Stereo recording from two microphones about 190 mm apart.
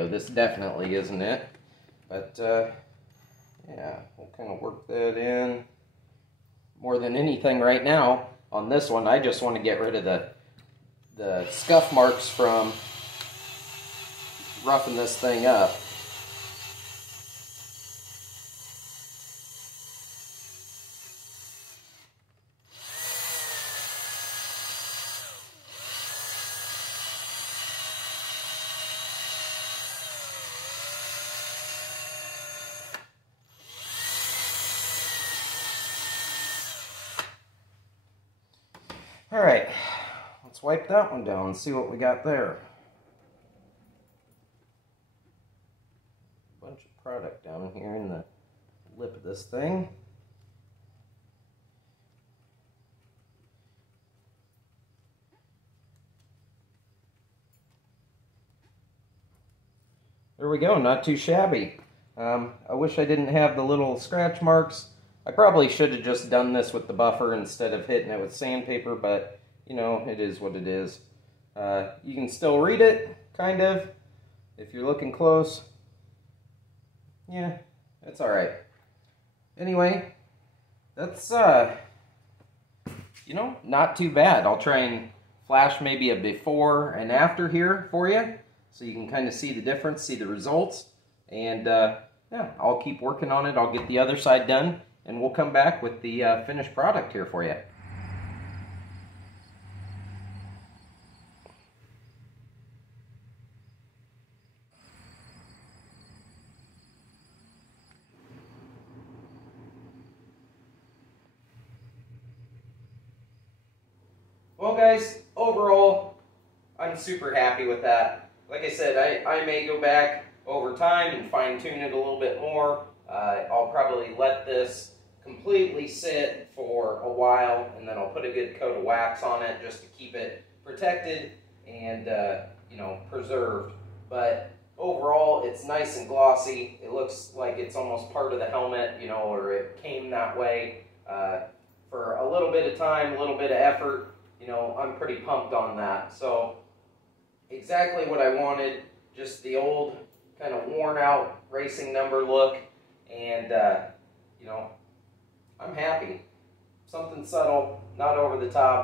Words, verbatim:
This definitely isn't it, but uh, yeah, we'll kind of work that in. More than anything right now on this one, I just want to get rid of the the scuff marks from roughing this thing up. Alright, let's wipe that one down and see what we got there. A bunch of product down here in the lip of this thing. There we go, not too shabby. Um, I wish I didn't have the little scratch marks. I probably should have just done this with the buffer instead of hitting it with sandpaper, but, you know, it is what it is. Uh, you can still read it, kind of, if you're looking close. Yeah, it's alright. Anyway, that's, uh, you know, not too bad. I'll try and flash maybe a before and after here for you, so you can kind of see the difference, see the results. And, uh, yeah, I'll keep working on it. I'll get the other side done. And we'll come back with the uh, finished product here for you. Well guys, overall, I'm super happy with that. Like I said, I, I may go back over time and fine tune it a little bit more. Uh, I'll probably let this completely sit for a while, and then I'll put a good coat of wax on it just to keep it protected and uh, you know, preserved. But overall, it's nice and glossy. It looks like it's almost part of the helmet, you know, or it came that way. Uh, for a little bit of time, a little bit of effort, you know, I'm pretty pumped on that. So exactly what I wanted, just the old kind of worn out racing number look. And, uh, you know, I'm happy. Something subtle, not over the top.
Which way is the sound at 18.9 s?
20° left (ahead or behind).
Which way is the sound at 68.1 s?
20° left (ahead or behind).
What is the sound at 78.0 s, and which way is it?
Speech, 25° left (ahead or behind).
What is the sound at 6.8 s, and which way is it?
Speech, 25° left (ahead or behind).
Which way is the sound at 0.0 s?
25° left (ahead or behind).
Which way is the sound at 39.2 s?
20° left (ahead or behind).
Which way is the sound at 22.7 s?
25° left (ahead or behind).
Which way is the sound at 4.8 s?
25° left (ahead or behind).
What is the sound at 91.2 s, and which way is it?
Speech, 25° left (ahead or behind).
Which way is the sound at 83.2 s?
30° left (ahead or behind).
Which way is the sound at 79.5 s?
15° left (ahead or behind).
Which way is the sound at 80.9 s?
25° left (ahead or behind).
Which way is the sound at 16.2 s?
25° left (ahead or behind).